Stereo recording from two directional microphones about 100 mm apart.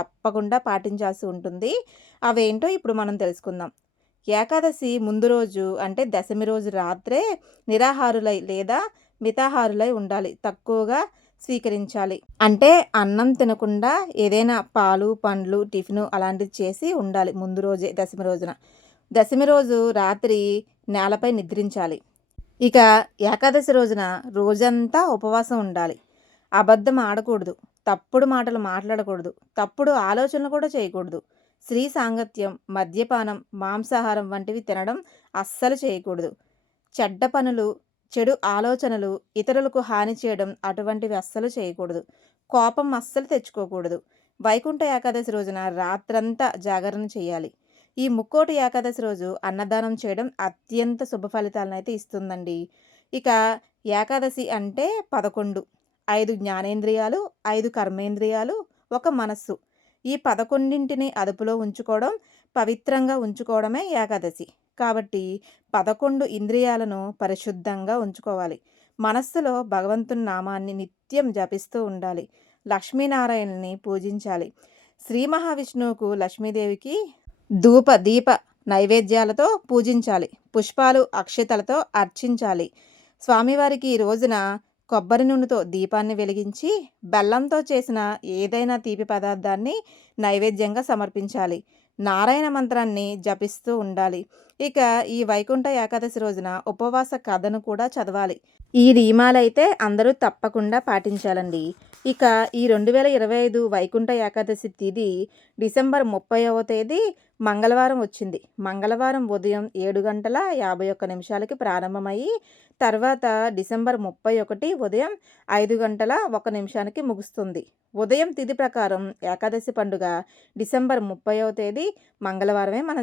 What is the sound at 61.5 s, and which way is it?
A woman's voice, 35° left (ahead or behind).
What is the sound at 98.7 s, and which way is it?
Speech, 20° left (ahead or behind).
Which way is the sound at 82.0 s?
45° left (ahead or behind).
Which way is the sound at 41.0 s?
50° left (ahead or behind).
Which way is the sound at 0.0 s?
50° left (ahead or behind).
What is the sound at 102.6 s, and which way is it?
A woman's voice, 15° left (ahead or behind).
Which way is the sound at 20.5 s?
55° left (ahead or behind).